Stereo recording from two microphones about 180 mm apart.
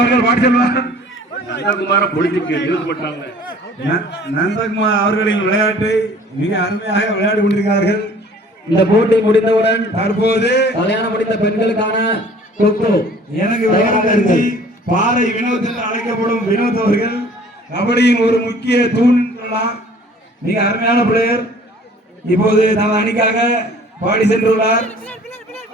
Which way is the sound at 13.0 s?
50° left (ahead or behind).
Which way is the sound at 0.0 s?
65° left (ahead or behind).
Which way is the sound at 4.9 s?
90° left.